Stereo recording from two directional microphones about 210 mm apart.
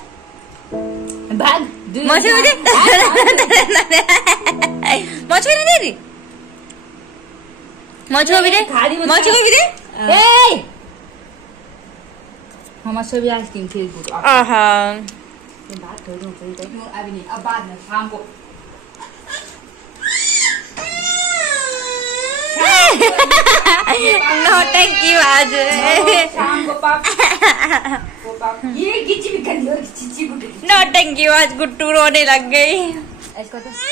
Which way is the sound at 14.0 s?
5° left (ahead or behind).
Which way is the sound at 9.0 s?
20° left (ahead or behind).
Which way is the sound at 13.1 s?
15° right (ahead or behind).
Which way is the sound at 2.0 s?
10° left (ahead or behind).